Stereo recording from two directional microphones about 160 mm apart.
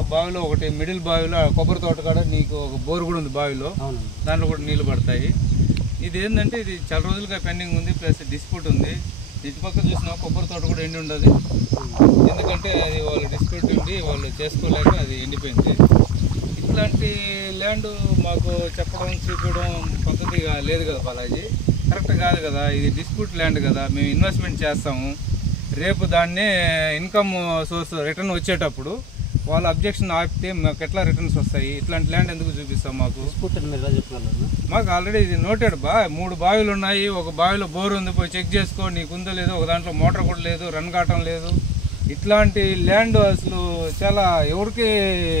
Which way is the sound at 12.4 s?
40° right (ahead or behind).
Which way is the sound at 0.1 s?
5° right (ahead or behind).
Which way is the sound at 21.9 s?
10° right (ahead or behind).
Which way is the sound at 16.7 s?
15° right (ahead or behind).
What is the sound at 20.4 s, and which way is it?
Speech, 40° right (ahead or behind).